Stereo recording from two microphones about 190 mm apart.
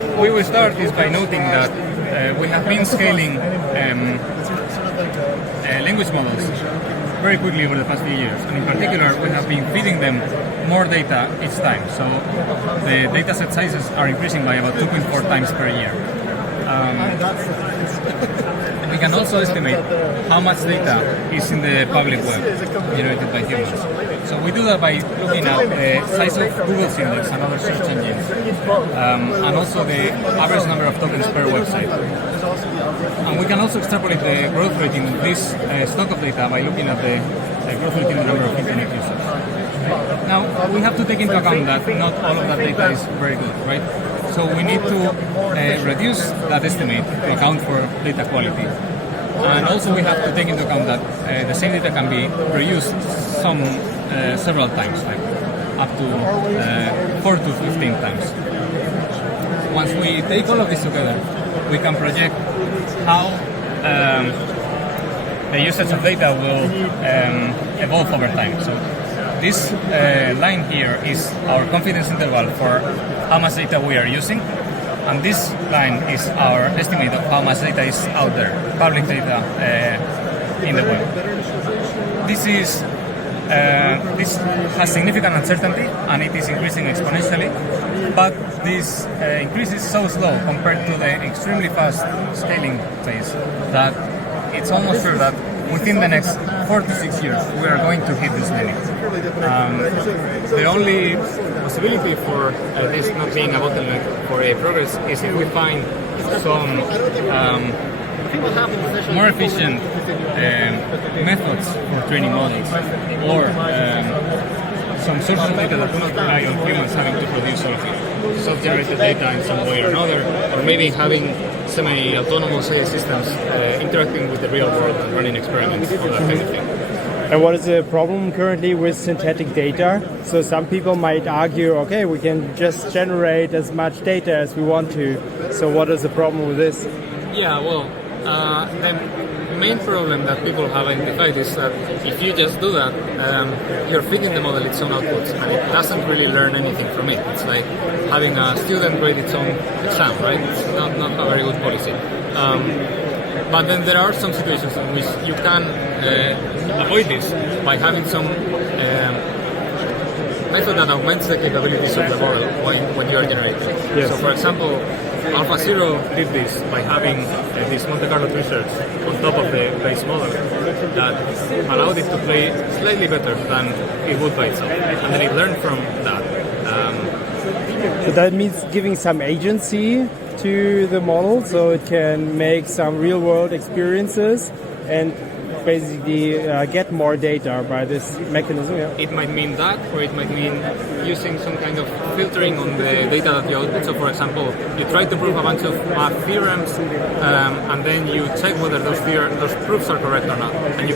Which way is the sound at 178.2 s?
15° left (ahead or behind).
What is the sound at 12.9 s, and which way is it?
A man's voice, 70° right (ahead or behind).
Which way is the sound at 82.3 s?
50° right (ahead or behind).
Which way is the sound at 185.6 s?
5° left (ahead or behind).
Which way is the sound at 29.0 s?
55° right (ahead or behind).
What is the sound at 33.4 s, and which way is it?
A man's voice, 55° right (ahead or behind).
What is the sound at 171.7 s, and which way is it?
A man's voice, 15° right (ahead or behind).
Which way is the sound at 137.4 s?
30° right (ahead or behind).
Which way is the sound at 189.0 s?
20° right (ahead or behind).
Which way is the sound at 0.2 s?
55° right (ahead or behind).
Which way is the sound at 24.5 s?
60° right (ahead or behind).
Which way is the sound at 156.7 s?
40° right (ahead or behind).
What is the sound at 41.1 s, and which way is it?
A man's voice, 55° right (ahead or behind).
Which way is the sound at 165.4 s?
20° right (ahead or behind).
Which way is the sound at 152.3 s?
25° right (ahead or behind).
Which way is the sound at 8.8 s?
60° right (ahead or behind).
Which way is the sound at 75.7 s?
55° right (ahead or behind).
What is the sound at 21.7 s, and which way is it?
A man's voice, 70° right (ahead or behind).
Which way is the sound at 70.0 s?
60° right (ahead or behind).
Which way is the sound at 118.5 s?
55° right (ahead or behind).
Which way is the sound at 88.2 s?
55° right (ahead or behind).